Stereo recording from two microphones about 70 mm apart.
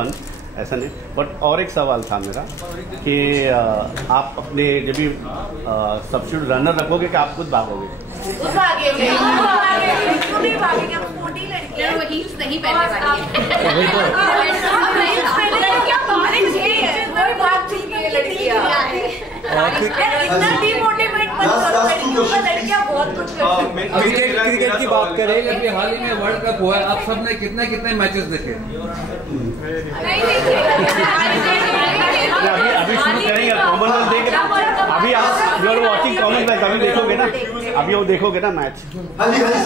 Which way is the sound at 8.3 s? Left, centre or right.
Right.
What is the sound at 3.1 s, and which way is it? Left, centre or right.
A man's voice, right.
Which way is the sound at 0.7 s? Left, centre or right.
Right.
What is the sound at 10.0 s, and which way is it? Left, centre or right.
Speech, centre.